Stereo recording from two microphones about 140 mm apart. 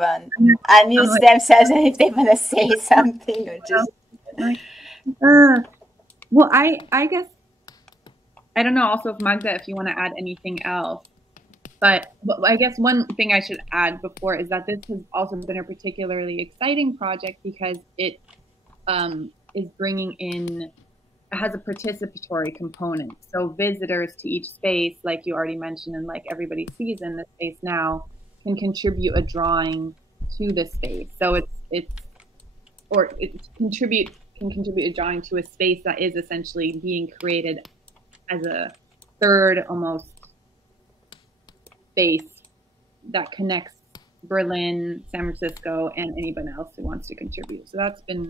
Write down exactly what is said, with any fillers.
unmute themselves and if they want to say something or just. Uh, well, I I guess I don't know. Also, if Magda, if you want to add anything else, but, but I guess one thing I should add before is that this has also been a particularly exciting project because it um, is bringing in. Has a participatory component. So visitors to each space, like you already mentioned, and like everybody sees in the space now, can contribute a drawing to the space. So it's it's or it contribute can contribute a drawing to a space that is essentially being created as a third almost space that connects Berlin, San Francisco, and anybody else who wants to contribute. So that's been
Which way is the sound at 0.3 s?
15° right (ahead or behind).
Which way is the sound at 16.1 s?
40° right (ahead or behind).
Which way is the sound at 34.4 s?
30° right (ahead or behind).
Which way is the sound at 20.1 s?
5° right (ahead or behind).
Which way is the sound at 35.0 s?
60° right (ahead or behind).